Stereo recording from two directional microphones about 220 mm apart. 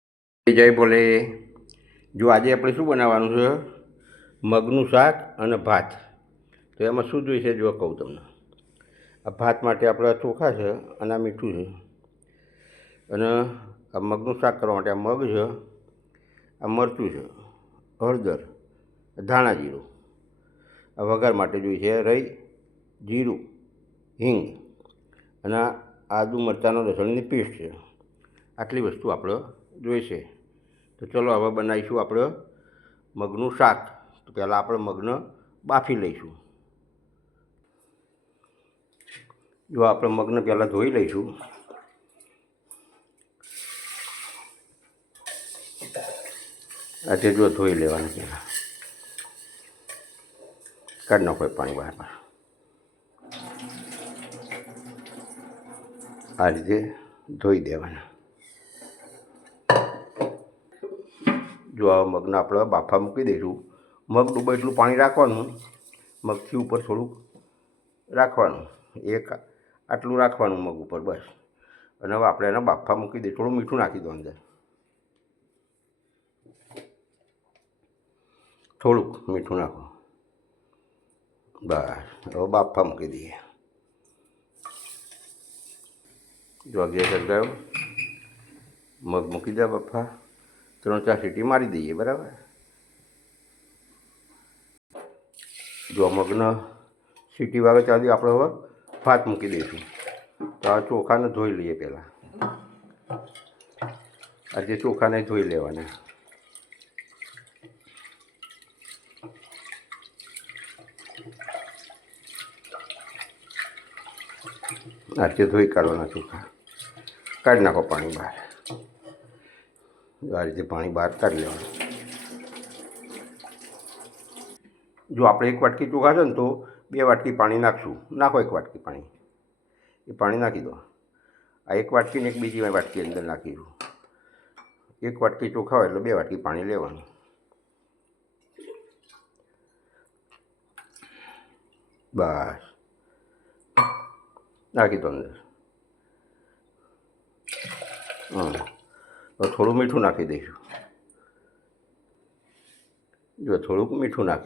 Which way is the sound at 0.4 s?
5° right (ahead or behind).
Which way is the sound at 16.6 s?
15° right (ahead or behind).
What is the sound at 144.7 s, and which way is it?
Speech, 5° left (ahead or behind).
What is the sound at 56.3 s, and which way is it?
Speech, 5° left (ahead or behind).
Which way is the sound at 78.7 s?
10° left (ahead or behind).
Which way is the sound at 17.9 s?
15° right (ahead or behind).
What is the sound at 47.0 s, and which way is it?
Speech, centre (ahead or behind).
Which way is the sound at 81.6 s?
10° left (ahead or behind).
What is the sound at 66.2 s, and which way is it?
Speech, 10° left (ahead or behind).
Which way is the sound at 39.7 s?
5° left (ahead or behind).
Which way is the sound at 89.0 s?
Centre (ahead or behind).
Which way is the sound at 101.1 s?
5° left (ahead or behind).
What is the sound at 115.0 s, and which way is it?
Speech, 5° left (ahead or behind).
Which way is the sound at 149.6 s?
5° left (ahead or behind).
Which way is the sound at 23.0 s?
15° right (ahead or behind).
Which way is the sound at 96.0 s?
5° left (ahead or behind).